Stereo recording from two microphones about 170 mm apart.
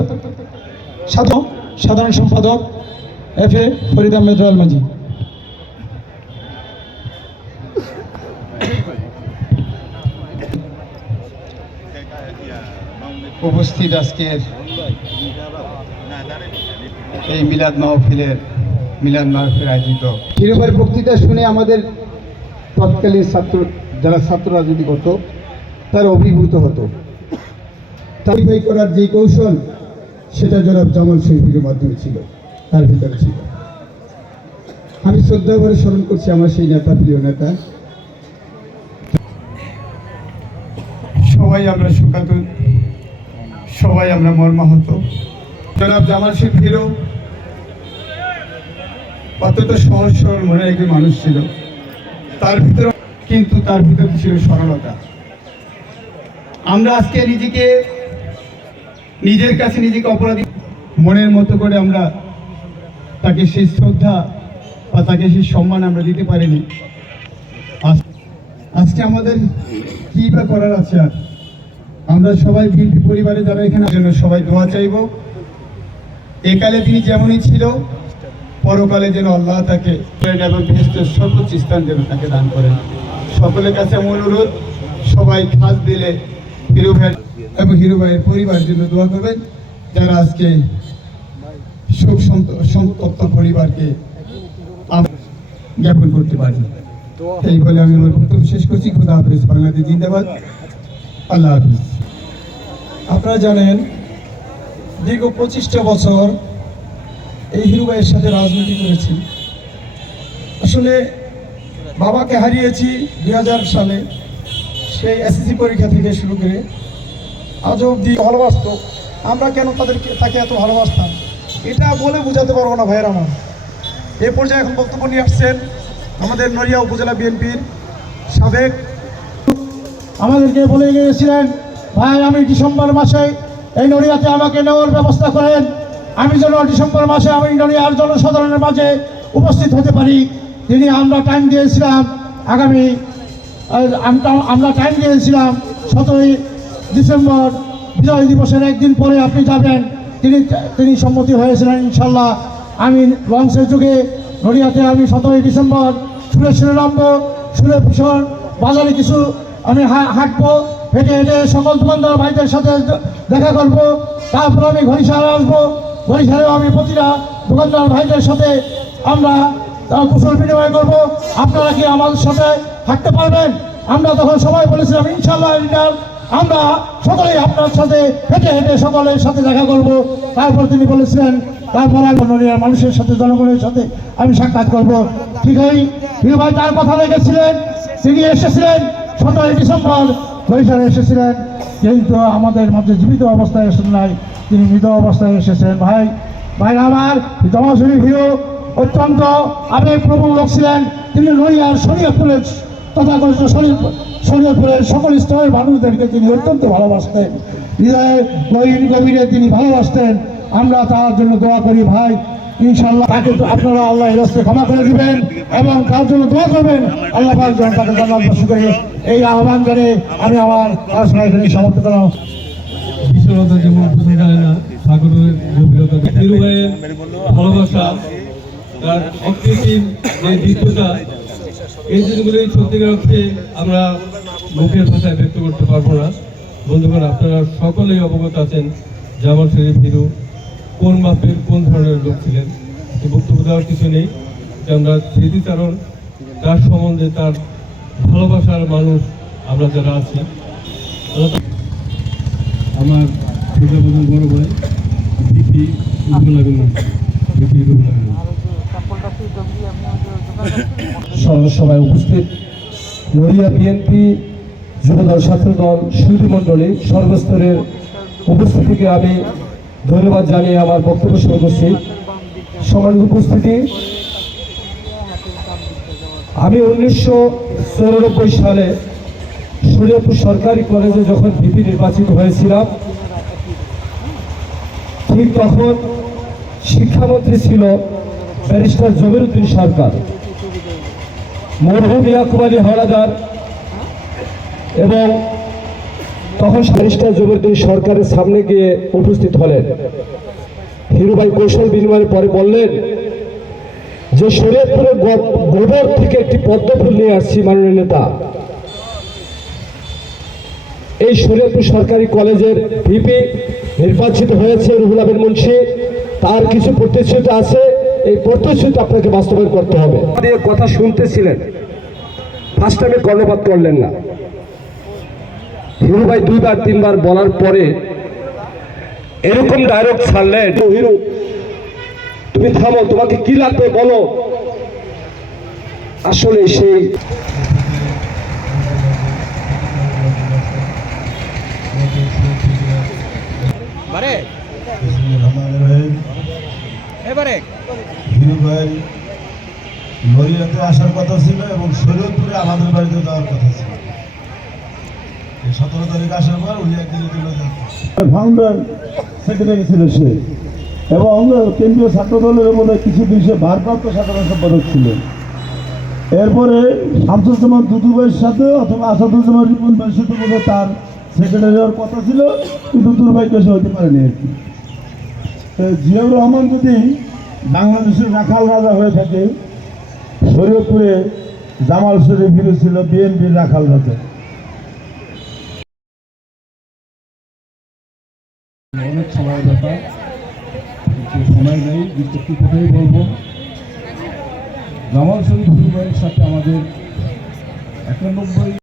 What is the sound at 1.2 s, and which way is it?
A man's voice, 35° left (ahead or behind).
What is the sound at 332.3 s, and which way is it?
A man's voice, 40° right (ahead or behind).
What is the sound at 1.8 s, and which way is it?
A man's voice, 45° left (ahead or behind).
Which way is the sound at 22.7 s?
60° right (ahead or behind).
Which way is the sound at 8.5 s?
50° right (ahead or behind).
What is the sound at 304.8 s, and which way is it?
A man's voice, 45° left (ahead or behind).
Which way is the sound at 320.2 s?
20° right (ahead or behind).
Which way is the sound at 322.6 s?
15° right (ahead or behind).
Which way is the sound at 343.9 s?
25° right (ahead or behind).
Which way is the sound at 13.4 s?
40° left (ahead or behind).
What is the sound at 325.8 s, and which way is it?
A man's voice, 20° left (ahead or behind).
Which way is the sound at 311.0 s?
45° left (ahead or behind).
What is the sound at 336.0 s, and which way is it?
A man's voice, 40° right (ahead or behind).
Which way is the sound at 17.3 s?
35° left (ahead or behind).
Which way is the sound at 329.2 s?
40° left (ahead or behind).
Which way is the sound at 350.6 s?
50° left (ahead or behind).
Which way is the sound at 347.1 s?
20° right (ahead or behind).